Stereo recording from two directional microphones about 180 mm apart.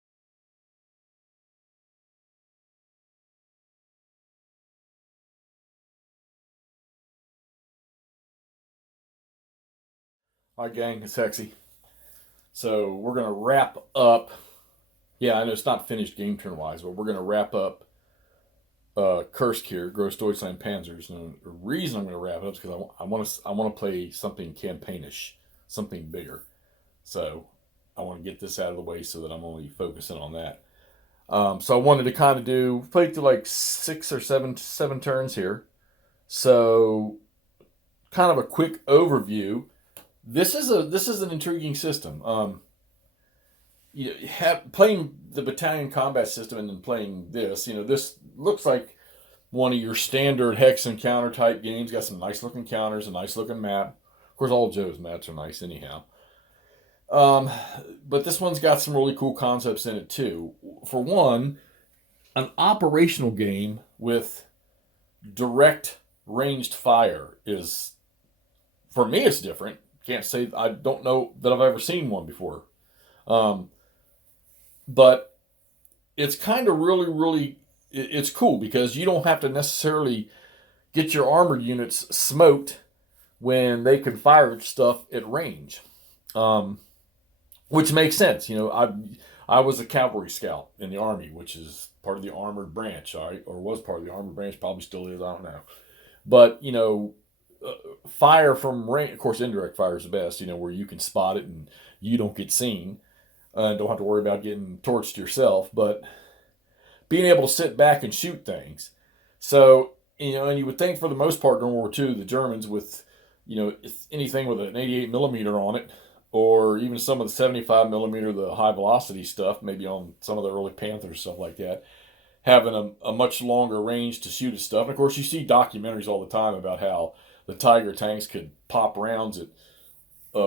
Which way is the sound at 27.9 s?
35° right (ahead or behind).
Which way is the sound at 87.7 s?
20° right (ahead or behind).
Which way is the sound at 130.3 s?
35° right (ahead or behind).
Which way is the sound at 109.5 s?
35° right (ahead or behind).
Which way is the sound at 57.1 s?
30° right (ahead or behind).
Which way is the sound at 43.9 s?
25° right (ahead or behind).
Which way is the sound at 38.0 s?
20° right (ahead or behind).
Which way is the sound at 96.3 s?
25° right (ahead or behind).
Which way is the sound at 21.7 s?
35° right (ahead or behind).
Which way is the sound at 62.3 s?
55° right (ahead or behind).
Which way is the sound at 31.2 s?
25° right (ahead or behind).